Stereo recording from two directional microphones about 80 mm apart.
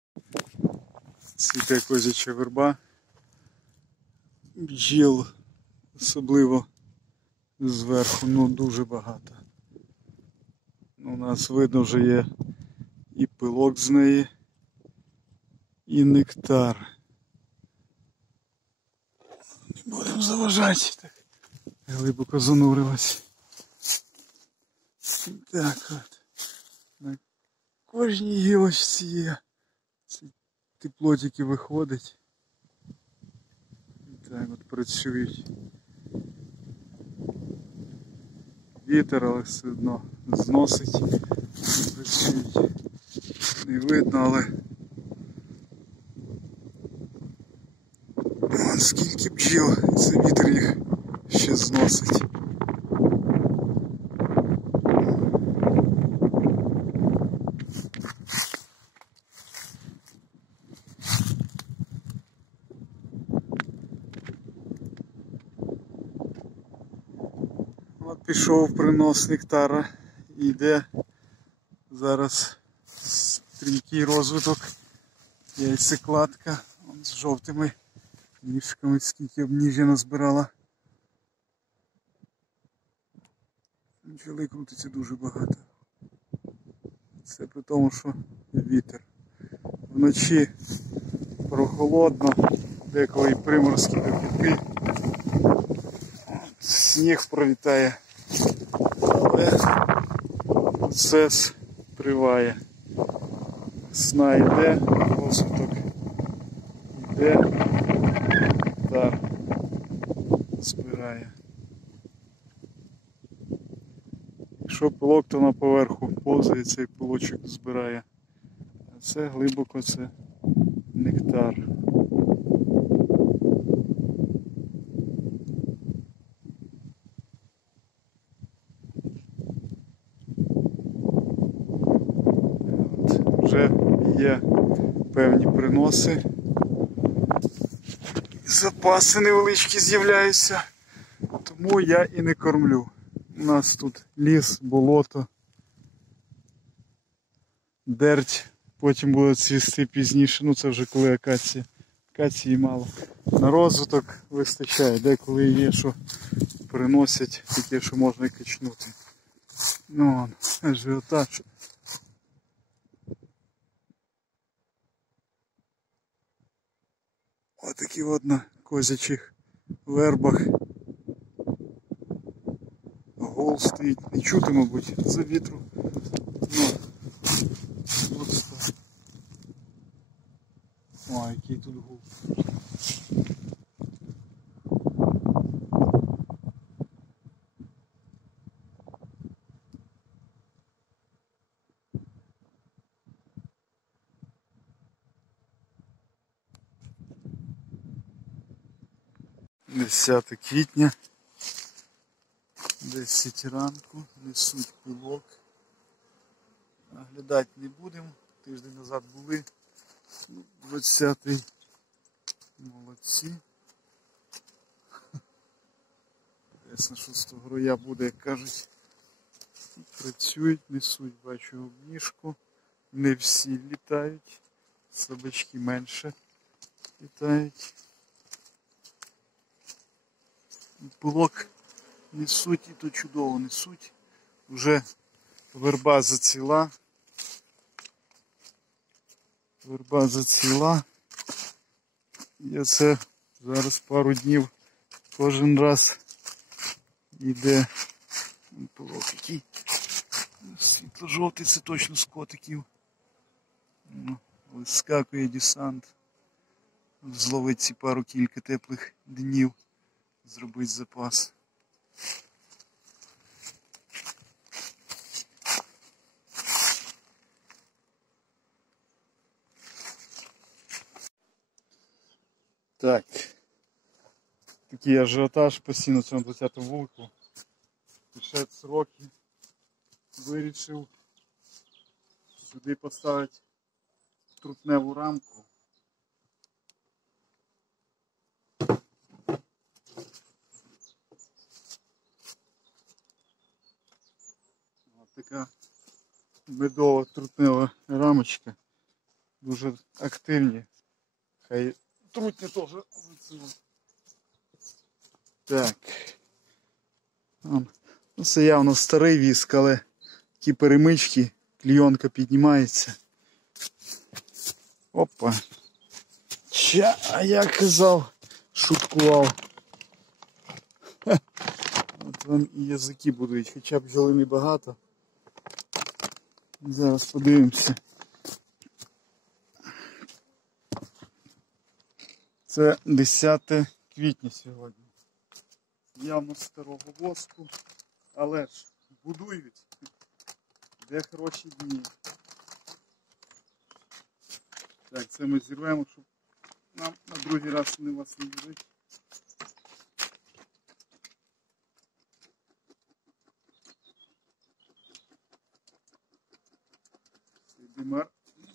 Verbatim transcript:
Цвіте козяча верба, бджіл особливо зверху, ну дуже багато. У нас видно вже є і пилок з неї, і нектар. Не будемо заважати, так глибоко занурилась. Так от, на кожній гілочці є. Тепло тільки виходить. Так от працюють. Вітер, але все одно зносить. Працюють. Не видно, але вон скільки бджіл, це вітер їх ще зносить. От пішов принос нектара і йде зараз стрійкий розвиток, яйцекладка з жовтими ніжками, скільки обніжжя назбирала. Бджоли крутиться дуже багато. Це при тому, що вітер. Вночі прохолодно, деколи приморозки до п'яти. Сніг пролітає, але процес триває. Весна йде, розвиток йде, нектар збирає. Якщо пилок, то на поверху повзає, цей пилочок збирає. А це глибоко, це нектар. Вже є певні приноси, запаси невеличкі з'являються, тому я і не кормлю. У нас тут ліс, болото, дерть, потім буде цвісти пізніше, ну це вже коли акація, акації мало. На розвиток вистачає, деколи є, що приносять таке, що можна і качнути. Ну вон, ажіотаж. Отакі от на козячих вербах. Гул стоїть, не чути, мабуть, за вітру. Ну, просто. О, який тут гул. десяте квітня, десять ранку, несуть пилок. Наглядати не будемо, тиждень назад були, двадцятий, молодці. Ясно, шостого роя буде, як кажуть. Працюють, несуть, бачу, обніжку. Не всі літають, собачки менше літають. Пилок несуть, і то чудово несуть. Вже верба заціла. Верба заціла. І оце зараз пару днів кожен раз йде пилок, який світло-жовтий, це точно з котиків. Вискакує десант. Зловить ці пару кілька теплих днів. Зробить запас. Так. Такий ажіотаж постійно в цьому двадцятому вулику. Пішать сроки. Вирішив сюди поставити трутневу рамку. Ось така медова трутнева рамочка. Дуже активні. Хай трутні теж. Так. Ну, це явно старий віск, але такі перемички, клійонка піднімається. Опа. Ча, а я казав, шуткував. Ха. От вам і язики будуть, хоча б бджоли небагато. Зараз подивимося. Це десяте квітня сьогодні. Явно старого воску. Але ж будують, де хороші дні. Так, це ми зірвемо, щоб нам на другий раз не вас не будуть. Цей димар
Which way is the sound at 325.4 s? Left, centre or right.
Right.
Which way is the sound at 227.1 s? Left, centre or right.
Left.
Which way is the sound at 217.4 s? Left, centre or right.
Left.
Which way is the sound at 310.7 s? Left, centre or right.
Right.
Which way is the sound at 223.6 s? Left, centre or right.
Right.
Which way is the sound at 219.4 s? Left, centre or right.
Right.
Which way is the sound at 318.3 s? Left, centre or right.
Right.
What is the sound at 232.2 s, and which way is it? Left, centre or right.
Speech, centre.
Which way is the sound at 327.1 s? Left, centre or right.
Centre.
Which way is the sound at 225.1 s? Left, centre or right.
Centre.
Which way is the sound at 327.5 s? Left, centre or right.
Right.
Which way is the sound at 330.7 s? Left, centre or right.
Right.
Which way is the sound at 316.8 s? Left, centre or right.
Right.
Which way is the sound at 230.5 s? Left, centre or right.
Left.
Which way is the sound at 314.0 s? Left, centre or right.
Right.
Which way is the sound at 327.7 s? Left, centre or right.
Right.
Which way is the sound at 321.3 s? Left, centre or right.
Right.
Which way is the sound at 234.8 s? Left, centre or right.
Left.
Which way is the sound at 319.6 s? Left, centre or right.
Right.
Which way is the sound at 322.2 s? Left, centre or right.
Right.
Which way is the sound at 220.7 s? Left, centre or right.
Centre.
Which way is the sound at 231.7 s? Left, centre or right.
Left.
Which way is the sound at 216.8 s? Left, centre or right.
Left.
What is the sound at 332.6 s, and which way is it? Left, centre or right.
Speech, right.